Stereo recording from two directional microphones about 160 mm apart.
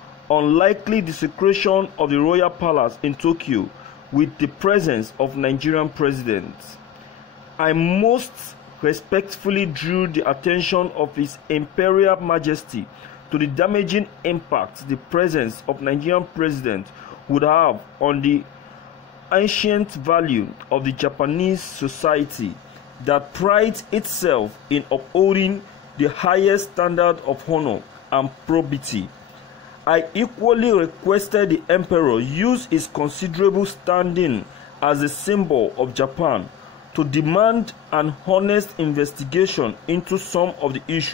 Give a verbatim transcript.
unlikely desecration of the royal palace in Tokyo with the presence of Nigerian president. I most respectfully drew the attention of His Imperial Majesty to the damaging impact the presence of Nigerian president would have on the ancient value of the Japanese society that prides itself in upholding the highest standard of honor and probity. I equally requested the Emperor use his considerable standing as a symbol of Japan to demand an honest investigation into some of the issues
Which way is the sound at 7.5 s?
45° left (ahead or behind).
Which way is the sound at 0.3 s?
45° left (ahead or behind).